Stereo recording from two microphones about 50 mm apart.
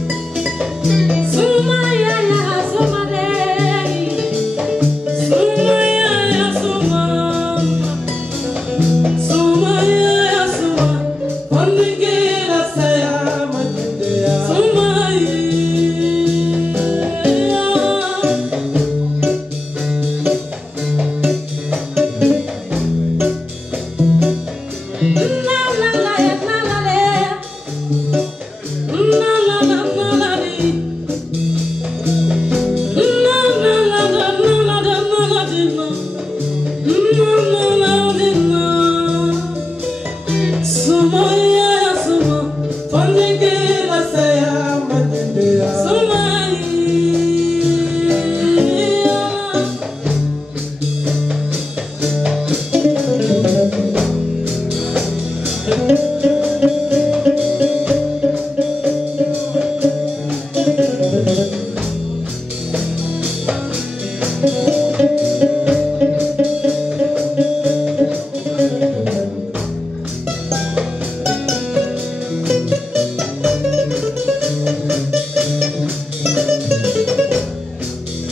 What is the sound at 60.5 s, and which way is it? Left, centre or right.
Music, centre.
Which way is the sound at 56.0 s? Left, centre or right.
Centre.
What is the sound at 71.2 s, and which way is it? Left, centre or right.
Music, centre.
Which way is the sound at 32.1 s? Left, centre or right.
Centre.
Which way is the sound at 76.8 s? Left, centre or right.
Centre.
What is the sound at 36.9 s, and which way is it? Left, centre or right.
Music, centre.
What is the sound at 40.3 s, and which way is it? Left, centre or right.
Music, centre.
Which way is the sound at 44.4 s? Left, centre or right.
Centre.